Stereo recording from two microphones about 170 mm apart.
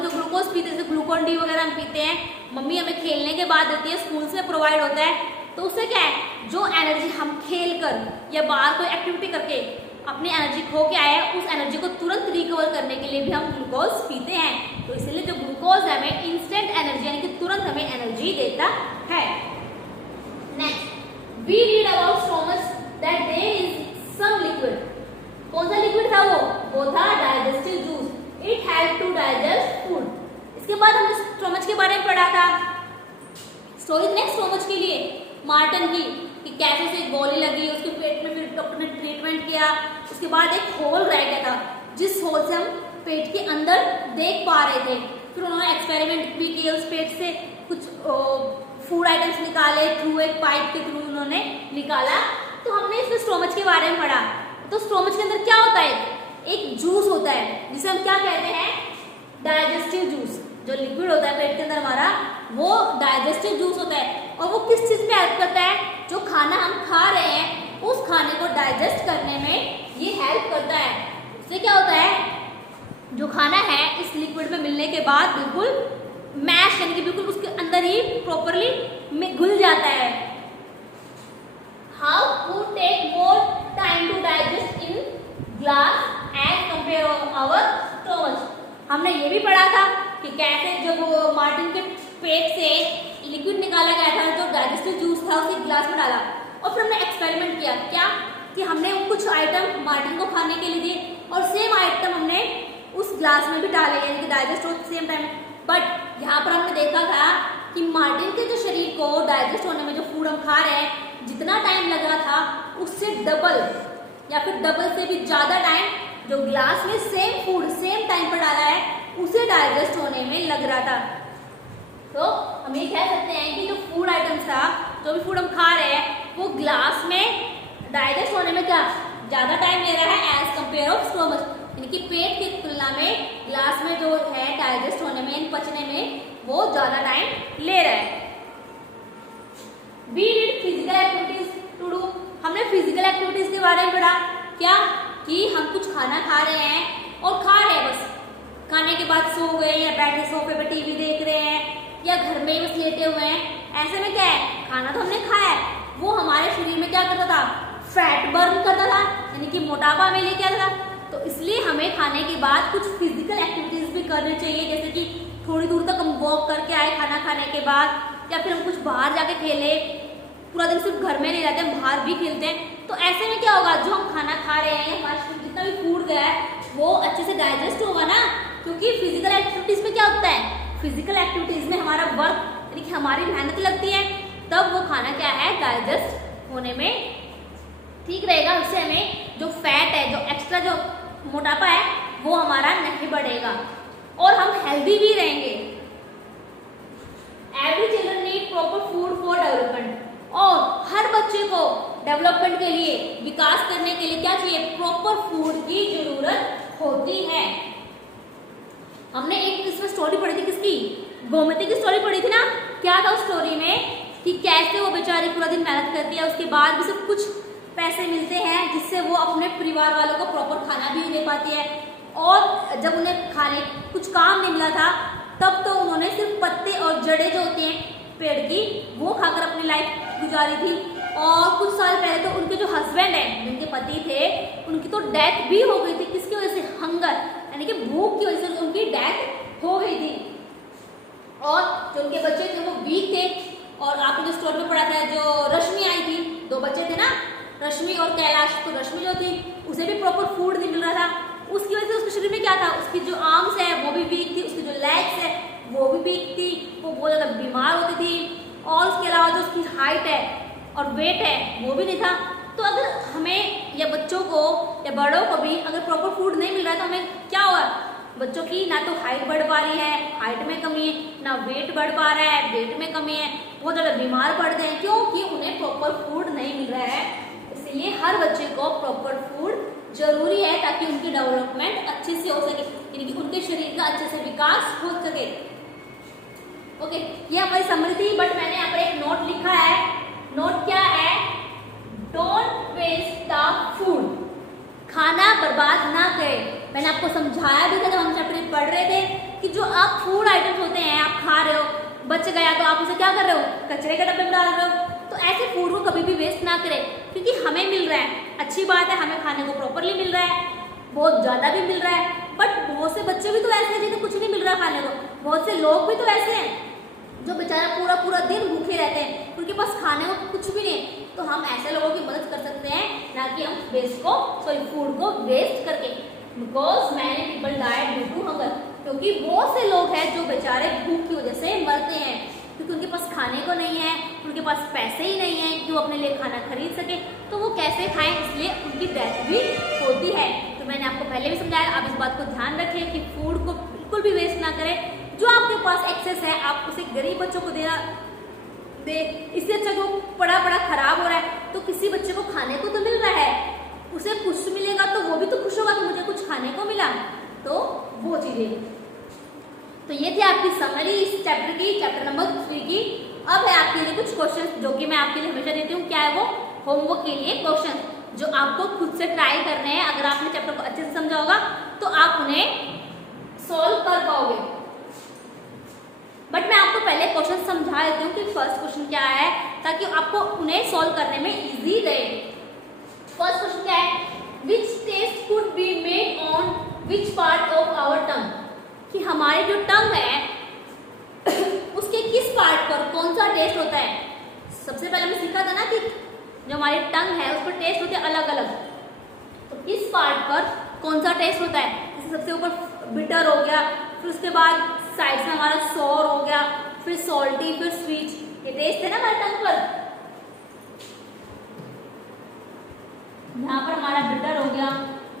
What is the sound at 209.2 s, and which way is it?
A woman's voice, 30° left (ahead or behind).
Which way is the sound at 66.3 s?
20° left (ahead or behind).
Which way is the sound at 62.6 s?
25° left (ahead or behind).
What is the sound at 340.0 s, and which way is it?
A woman's voice, 15° left (ahead or behind).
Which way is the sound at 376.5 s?
10° right (ahead or behind).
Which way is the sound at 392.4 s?
30° left (ahead or behind).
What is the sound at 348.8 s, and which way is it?
A woman's voice, 5° left (ahead or behind).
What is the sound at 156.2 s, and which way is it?
A woman's voice, 20° left (ahead or behind).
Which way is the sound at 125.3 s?
Centre (ahead or behind).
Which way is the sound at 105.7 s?
25° left (ahead or behind).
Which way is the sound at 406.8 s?
10° left (ahead or behind).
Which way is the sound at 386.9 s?
Centre (ahead or behind).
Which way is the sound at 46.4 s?
15° left (ahead or behind).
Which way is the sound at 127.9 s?
10° left (ahead or behind).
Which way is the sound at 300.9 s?
10° left (ahead or behind).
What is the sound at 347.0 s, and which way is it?
A woman's voice, 10° left (ahead or behind).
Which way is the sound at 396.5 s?
5° left (ahead or behind).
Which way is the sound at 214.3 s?
5° right (ahead or behind).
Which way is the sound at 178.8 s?
20° left (ahead or behind).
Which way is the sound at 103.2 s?
15° left (ahead or behind).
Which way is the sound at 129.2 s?
30° left (ahead or behind).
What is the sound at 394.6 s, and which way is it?
A woman's voice, 20° left (ahead or behind).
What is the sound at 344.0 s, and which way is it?
A woman's voice, 5° left (ahead or behind).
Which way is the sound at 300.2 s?
Centre (ahead or behind).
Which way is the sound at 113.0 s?
20° left (ahead or behind).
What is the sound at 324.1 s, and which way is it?
A woman's voice, centre (ahead or behind).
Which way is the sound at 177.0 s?
40° left (ahead or behind).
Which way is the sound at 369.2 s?
5° left (ahead or behind).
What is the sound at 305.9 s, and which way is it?
A woman's voice, 5° left (ahead or behind).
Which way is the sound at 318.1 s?
15° left (ahead or behind).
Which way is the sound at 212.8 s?
10° right (ahead or behind).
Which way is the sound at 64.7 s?
10° left (ahead or behind).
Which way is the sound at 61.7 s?
15° left (ahead or behind).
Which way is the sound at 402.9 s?
15° left (ahead or behind).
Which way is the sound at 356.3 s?
10° left (ahead or behind).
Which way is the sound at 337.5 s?
Centre (ahead or behind).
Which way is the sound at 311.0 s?
15° left (ahead or behind).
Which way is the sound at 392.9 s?
20° left (ahead or behind).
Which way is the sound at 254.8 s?
15° left (ahead or behind).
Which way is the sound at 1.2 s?
5° left (ahead or behind).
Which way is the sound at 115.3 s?
20° left (ahead or behind).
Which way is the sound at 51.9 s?
Centre (ahead or behind).